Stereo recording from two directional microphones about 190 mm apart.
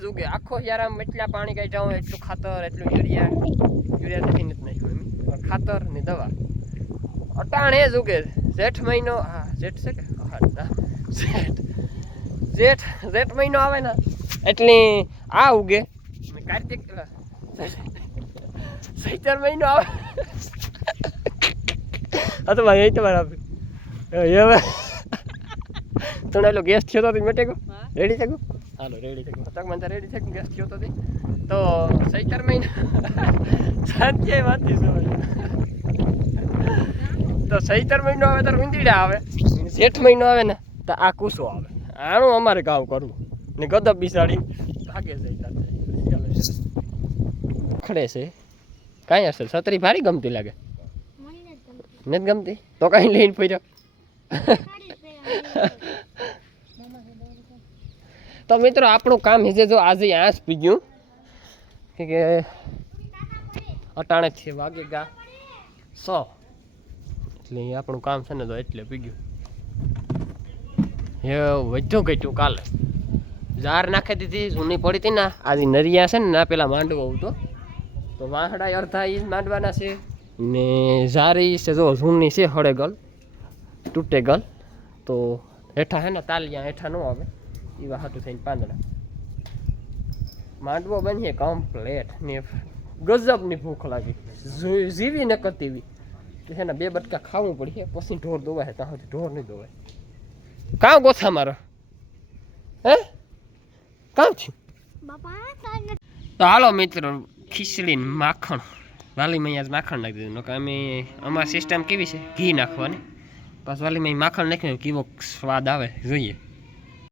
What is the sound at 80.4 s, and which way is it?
Speech, 45° right (ahead or behind).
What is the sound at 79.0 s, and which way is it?
Speech, 5° left (ahead or behind).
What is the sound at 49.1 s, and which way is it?
Speech, centre (ahead or behind).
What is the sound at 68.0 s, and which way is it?
Speech, centre (ahead or behind).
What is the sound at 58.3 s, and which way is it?
Speech, 40° right (ahead or behind).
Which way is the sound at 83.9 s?
10° right (ahead or behind).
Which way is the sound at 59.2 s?
25° right (ahead or behind).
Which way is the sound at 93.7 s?
15° left (ahead or behind).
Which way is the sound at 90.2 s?
15° left (ahead or behind).